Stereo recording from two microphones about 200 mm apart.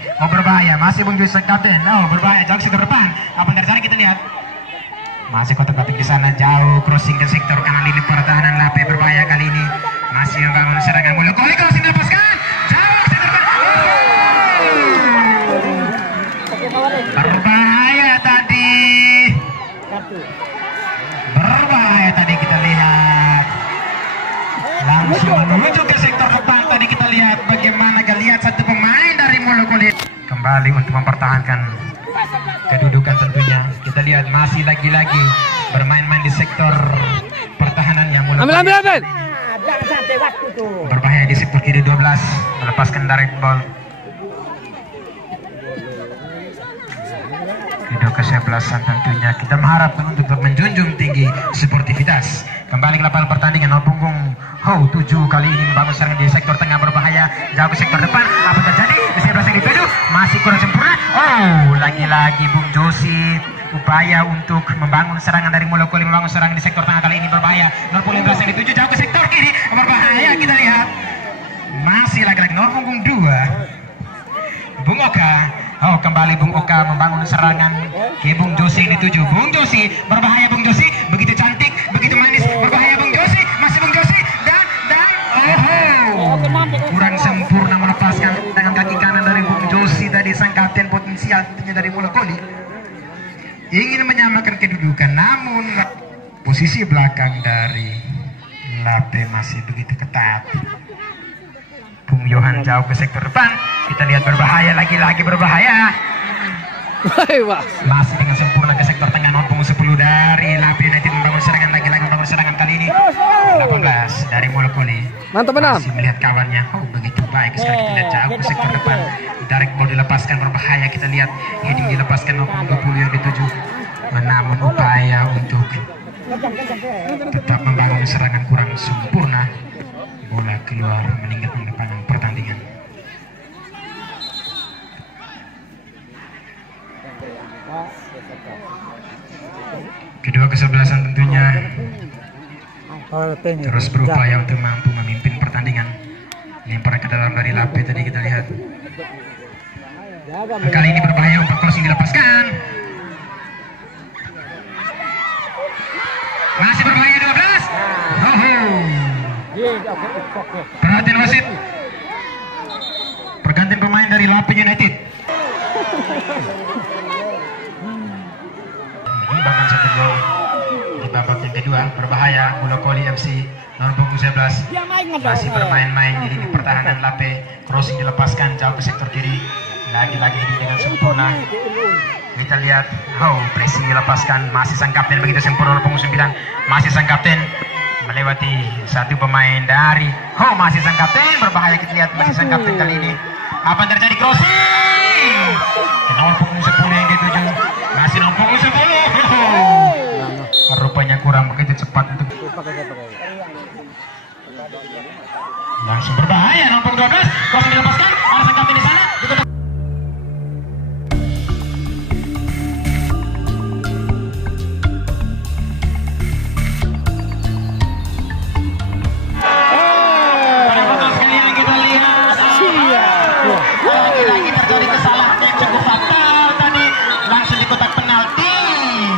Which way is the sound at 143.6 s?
50° right (ahead or behind).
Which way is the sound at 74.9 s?
35° right (ahead or behind).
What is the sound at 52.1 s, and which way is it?
A man's voice, 45° right (ahead or behind).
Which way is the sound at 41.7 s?
35° right (ahead or behind).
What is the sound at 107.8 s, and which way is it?
Speech, 25° right (ahead or behind).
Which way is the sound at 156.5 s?
50° right (ahead or behind).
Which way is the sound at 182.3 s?
15° right (ahead or behind).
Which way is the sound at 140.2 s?
50° right (ahead or behind).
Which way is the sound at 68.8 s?
40° right (ahead or behind).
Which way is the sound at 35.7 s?
35° left (ahead or behind).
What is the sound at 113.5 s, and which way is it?
Speech, 35° right (ahead or behind).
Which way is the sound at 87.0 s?
50° right (ahead or behind).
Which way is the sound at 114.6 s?
45° right (ahead or behind).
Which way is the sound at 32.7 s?
30° left (ahead or behind).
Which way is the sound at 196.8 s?
40° left (ahead or behind).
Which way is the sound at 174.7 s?
30° right (ahead or behind).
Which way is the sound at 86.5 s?
25° right (ahead or behind).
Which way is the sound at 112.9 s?
50° right (ahead or behind).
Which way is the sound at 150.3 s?
40° right (ahead or behind).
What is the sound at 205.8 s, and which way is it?
Speech, 40° left (ahead or behind).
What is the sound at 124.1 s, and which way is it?
Speech, 50° right (ahead or behind).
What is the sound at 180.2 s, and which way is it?
A man's voice, 30° right (ahead or behind).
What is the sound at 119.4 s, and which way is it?
Speech, 50° right (ahead or behind).